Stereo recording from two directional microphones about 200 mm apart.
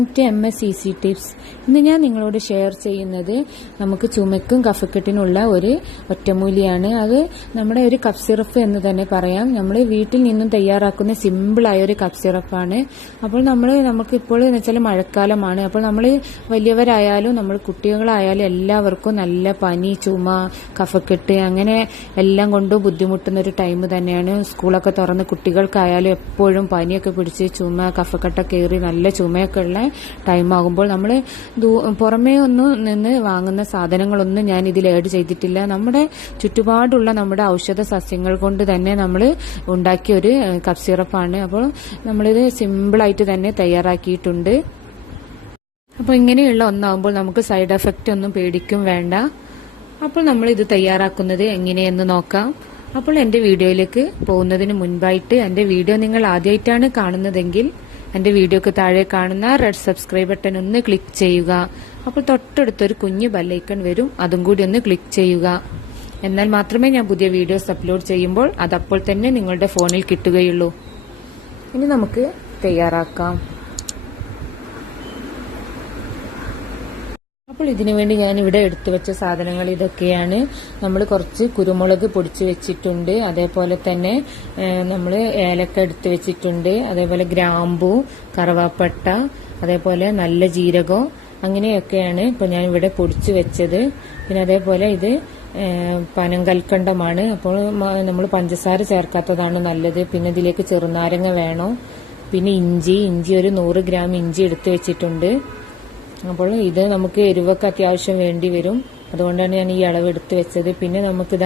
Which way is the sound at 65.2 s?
45° left (ahead or behind).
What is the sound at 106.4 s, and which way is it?
A woman's voice, 30° left (ahead or behind).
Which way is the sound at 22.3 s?
40° left (ahead or behind).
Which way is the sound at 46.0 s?
55° left (ahead or behind).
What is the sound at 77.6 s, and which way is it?
Speech, 30° left (ahead or behind).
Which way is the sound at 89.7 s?
35° left (ahead or behind).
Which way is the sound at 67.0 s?
40° left (ahead or behind).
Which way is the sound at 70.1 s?
45° left (ahead or behind).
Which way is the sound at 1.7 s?
40° left (ahead or behind).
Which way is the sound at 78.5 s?
35° left (ahead or behind).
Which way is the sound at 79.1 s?
15° left (ahead or behind).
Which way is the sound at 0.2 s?
25° left (ahead or behind).